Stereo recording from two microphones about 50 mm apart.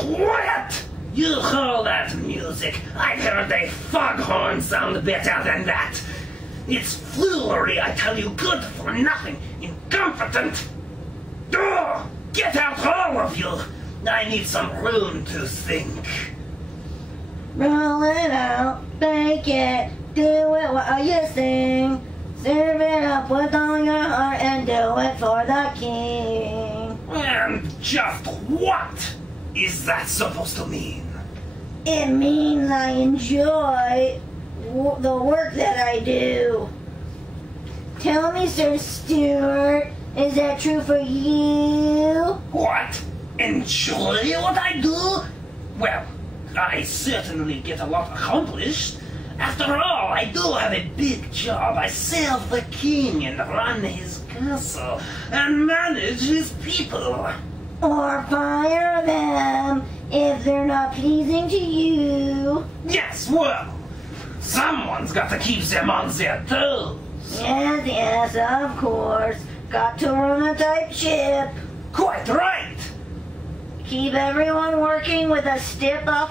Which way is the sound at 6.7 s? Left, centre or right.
Left.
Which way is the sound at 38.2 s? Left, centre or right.
Centre.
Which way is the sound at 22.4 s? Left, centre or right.
Centre.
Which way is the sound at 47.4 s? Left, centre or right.
Centre.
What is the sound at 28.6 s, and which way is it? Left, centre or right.
Speech, centre.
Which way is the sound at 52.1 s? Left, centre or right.
Centre.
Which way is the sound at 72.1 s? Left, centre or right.
Centre.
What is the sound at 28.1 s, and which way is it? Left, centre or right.
Child singing, left.